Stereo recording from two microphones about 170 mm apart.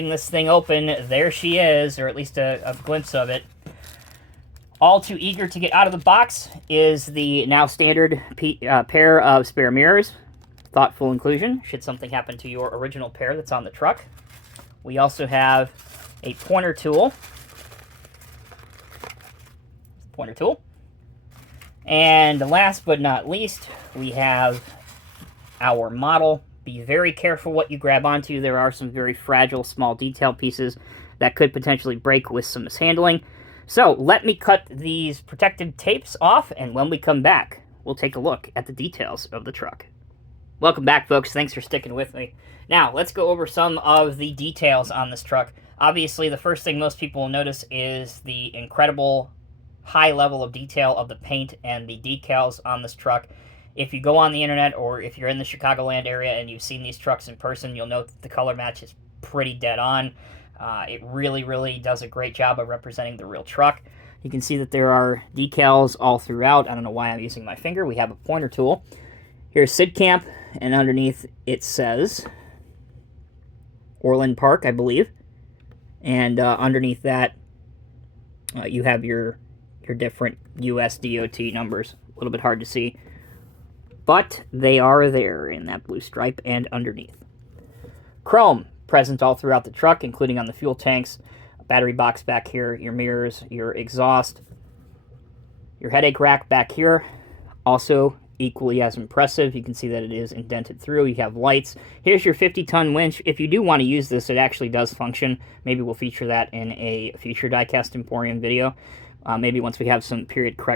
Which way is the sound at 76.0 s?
50° left (ahead or behind).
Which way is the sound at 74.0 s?
45° left (ahead or behind).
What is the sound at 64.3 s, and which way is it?
Speech, 35° left (ahead or behind).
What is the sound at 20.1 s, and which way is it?
Speech, 40° left (ahead or behind).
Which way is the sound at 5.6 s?
45° left (ahead or behind).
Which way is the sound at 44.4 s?
50° left (ahead or behind).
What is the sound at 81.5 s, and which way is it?
Speech, 25° left (ahead or behind).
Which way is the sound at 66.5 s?
30° left (ahead or behind).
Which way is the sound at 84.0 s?
25° left (ahead or behind).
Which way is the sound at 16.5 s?
30° left (ahead or behind).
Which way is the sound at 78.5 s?
45° left (ahead or behind).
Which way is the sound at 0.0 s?
30° left (ahead or behind).